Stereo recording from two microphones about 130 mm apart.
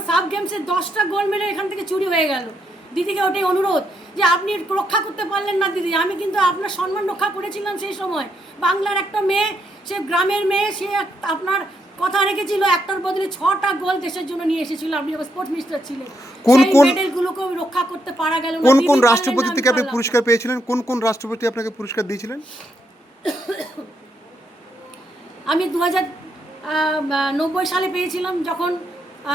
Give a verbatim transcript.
Sub গেমসে দশটা gold medal এখান থেকে চুরি হয়ে গেল। দিদিকে ওটাই অনুরোধ যে আপনি রক্ষা করতে পারলেন না দিদি, আমি কিন্তু আপনার সম্মান রক্ষা করেছিলাম সেই সময়। বাংলার একটা মেয়ে, সে গ্রামের মেয়ে, সে আপনার কথা রেখেছিল, একটার বদলে ছটা গোল দেশের জন্য নিয়ে এসেছিল। আপনি স্পোর্টস মিনিস্টার ছিলেন, কোন কোন মেডেলগুলোকে রক্ষা করতে পারা গেল না। কোন কোন রাষ্ট্রপতি থেকে আপনি পুরস্কার পেয়েছিলেন? কোন কোন রাষ্ট্রপতি আপনাকে পুরস্কার দিয়েছিলেন? আমি দু হাজার নব্বই সালে পেয়েছিলাম, যখন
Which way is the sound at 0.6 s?
5° left (ahead or behind).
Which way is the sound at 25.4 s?
Centre (ahead or behind).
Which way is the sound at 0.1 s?
Centre (ahead or behind).